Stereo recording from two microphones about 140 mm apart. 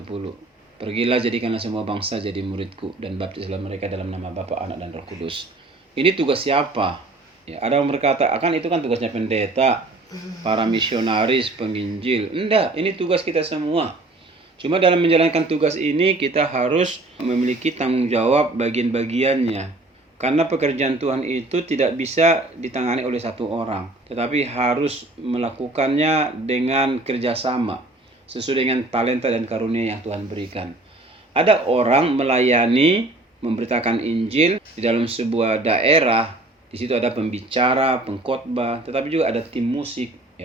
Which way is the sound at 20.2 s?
50° right (ahead or behind).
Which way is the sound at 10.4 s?
40° right (ahead or behind).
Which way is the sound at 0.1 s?
45° right (ahead or behind).